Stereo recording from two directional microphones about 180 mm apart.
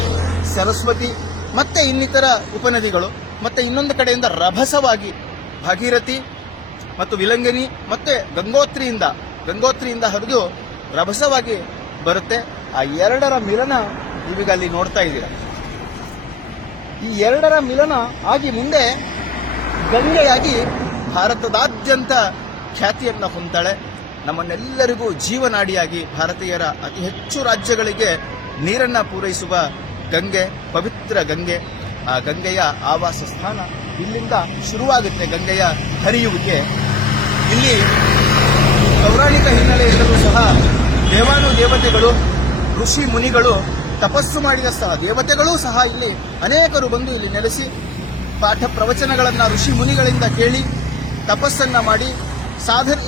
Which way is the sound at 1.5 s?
20° left (ahead or behind).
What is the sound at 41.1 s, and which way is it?
Speech, 15° left (ahead or behind).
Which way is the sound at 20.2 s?
15° left (ahead or behind).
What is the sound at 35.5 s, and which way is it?
Vehicle, 20° left (ahead or behind).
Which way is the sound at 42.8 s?
15° left (ahead or behind).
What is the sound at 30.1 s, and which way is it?
A man's voice, 20° left (ahead or behind).